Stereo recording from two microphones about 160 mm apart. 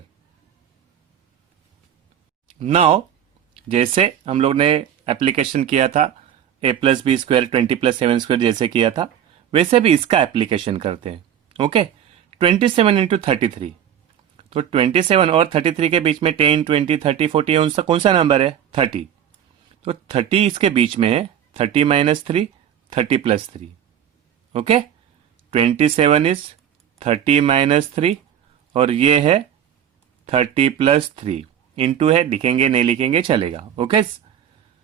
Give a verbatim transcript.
Now जैसे हम लोग ने एप्लीकेशन किया था ए plus B square twenty plus seven square जैसे किया था, वैसे भी इसका एप्लीकेशन करते हैं। Okay, twenty seven into thirty three, तो ट्वेंटी सेवन और थर्टी थ्री के बीच में टेन ट्वेंटी थर्टी फोर्टी उनसा कौन सा नंबर है? थर्टी। तो थर्टी इसके बीच में है, thirty minus three, thirty plus three. Okay, twenty seven is thirty minus three और ये है थर्टी प्लस थ्री, इंटू है, लिखेंगे नहीं लिखेंगे चलेगा। ओके,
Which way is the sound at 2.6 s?
45° right (ahead or behind).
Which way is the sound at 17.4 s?
35° right (ahead or behind).